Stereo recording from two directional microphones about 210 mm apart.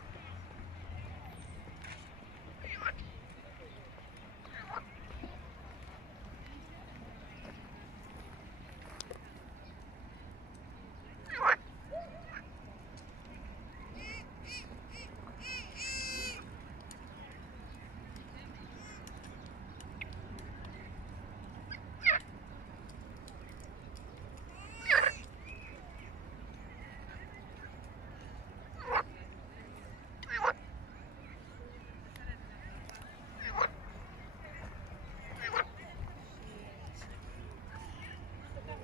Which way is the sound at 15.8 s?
45° left (ahead or behind).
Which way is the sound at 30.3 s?
Centre (ahead or behind).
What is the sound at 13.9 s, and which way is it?
Crow, 45° left (ahead or behind).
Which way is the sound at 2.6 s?
30° right (ahead or behind).